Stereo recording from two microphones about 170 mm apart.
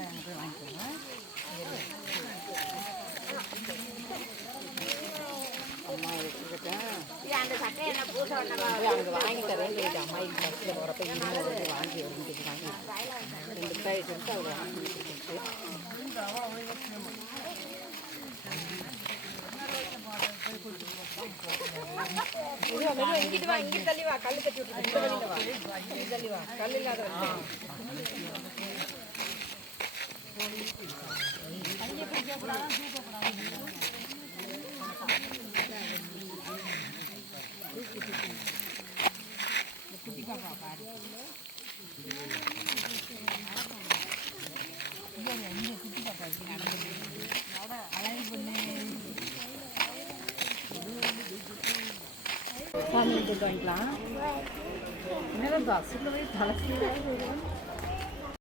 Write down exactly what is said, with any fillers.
அங்கே வாங்கி தரேன் போயிட்டு அம்மா பஸ்ஸில் போகிறப்ப இன்னும் வாங்கி வருது வாங்கி ரெண்டு பிரைஸ் எடுத்து அவர் வாங்கி கொடுத்து இங்கிட்டு வா இங்கிட்டு தள்ளி வா கல் கட்டி விட்டு வா தள்ளி வா கல் இல்லாத குட்டிக்கா பாரு குட்டிக்கா பாரு அழகு பண்ணு சாமி வாங்கிக்கலாம் என்னதான் பஸ்ஸில் போய் தலைச்சி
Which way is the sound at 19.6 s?
60° left (ahead or behind).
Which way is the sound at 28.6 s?
60° left (ahead or behind).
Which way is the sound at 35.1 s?
70° left (ahead or behind).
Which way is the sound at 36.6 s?
90° left.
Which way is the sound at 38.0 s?
90° left.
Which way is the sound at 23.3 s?
55° left (ahead or behind).